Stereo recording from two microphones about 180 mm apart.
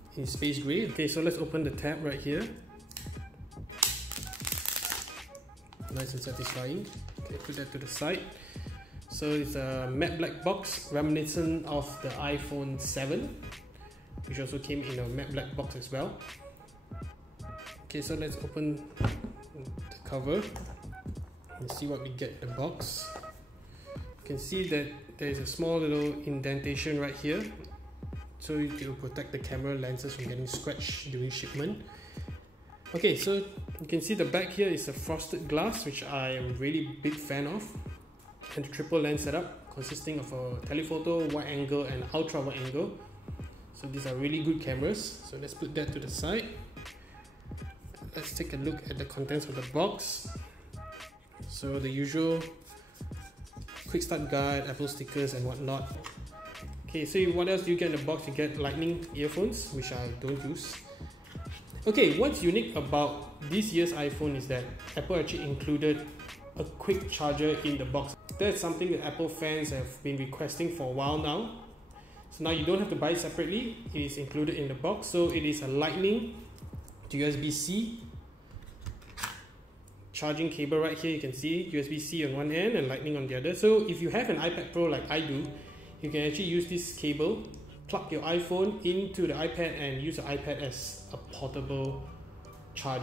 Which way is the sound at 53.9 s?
20° right (ahead or behind).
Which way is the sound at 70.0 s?
10° right (ahead or behind).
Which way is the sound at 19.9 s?
20° right (ahead or behind).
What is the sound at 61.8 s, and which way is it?
Speech, 20° right (ahead or behind).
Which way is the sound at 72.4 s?
10° right (ahead or behind).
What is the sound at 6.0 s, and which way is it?
Speech, 15° right (ahead or behind).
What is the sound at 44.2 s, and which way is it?
Speech, 15° right (ahead or behind).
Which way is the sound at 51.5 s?
20° right (ahead or behind).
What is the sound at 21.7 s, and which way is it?
Speech, 20° right (ahead or behind).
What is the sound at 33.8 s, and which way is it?
Speech, 10° right (ahead or behind).